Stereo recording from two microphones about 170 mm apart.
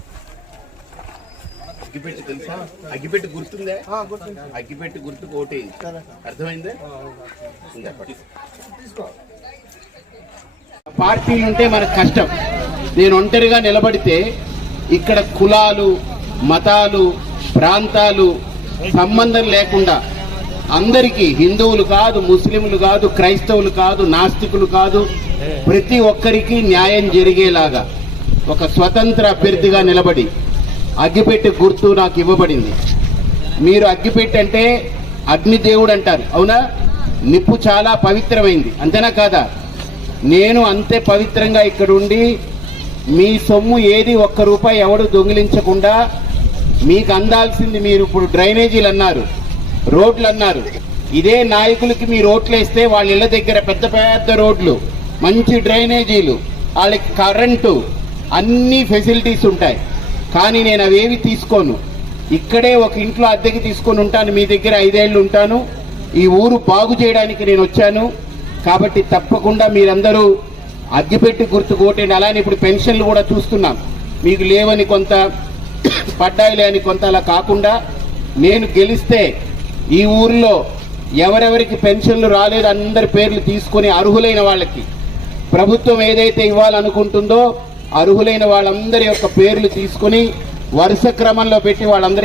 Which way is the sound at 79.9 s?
35° left (ahead or behind).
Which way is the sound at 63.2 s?
35° left (ahead or behind).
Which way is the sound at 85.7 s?
35° left (ahead or behind).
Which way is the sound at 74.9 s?
35° left (ahead or behind).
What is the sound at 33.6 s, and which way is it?
A man's voice, 35° left (ahead or behind).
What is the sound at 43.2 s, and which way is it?
A man's voice, 35° left (ahead or behind).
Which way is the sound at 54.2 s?
35° left (ahead or behind).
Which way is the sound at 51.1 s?
35° left (ahead or behind).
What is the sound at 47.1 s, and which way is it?
A man's voice, 35° left (ahead or behind).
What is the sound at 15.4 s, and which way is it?
A man's voice, 35° left (ahead or behind).